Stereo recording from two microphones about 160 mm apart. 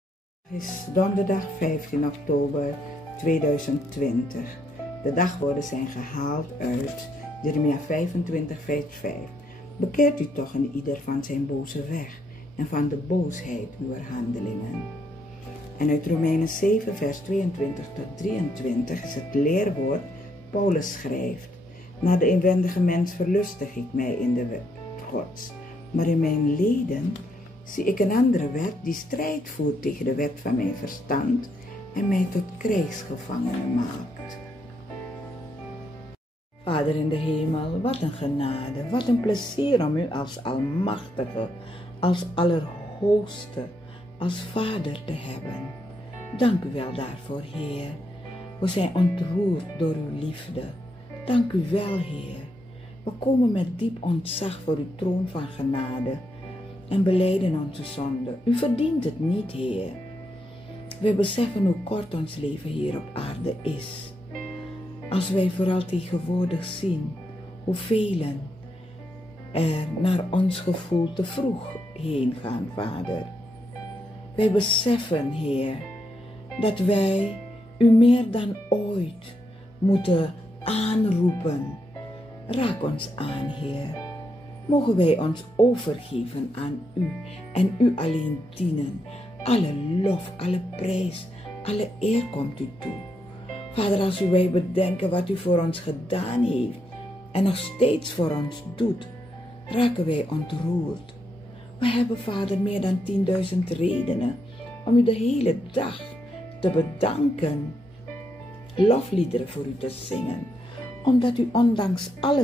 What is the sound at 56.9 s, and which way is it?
Speech, 35° left (ahead or behind).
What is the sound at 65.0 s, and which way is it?
Speech, 35° left (ahead or behind).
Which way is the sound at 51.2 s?
30° left (ahead or behind).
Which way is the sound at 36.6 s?
35° left (ahead or behind).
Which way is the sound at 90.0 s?
35° left (ahead or behind).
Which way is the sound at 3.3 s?
60° left (ahead or behind).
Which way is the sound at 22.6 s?
60° left (ahead or behind).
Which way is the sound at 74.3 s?
30° left (ahead or behind).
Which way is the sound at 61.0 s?
35° left (ahead or behind).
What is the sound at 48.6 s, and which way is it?
Speech, 30° left (ahead or behind).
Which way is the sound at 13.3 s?
50° left (ahead or behind).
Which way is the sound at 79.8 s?
30° left (ahead or behind).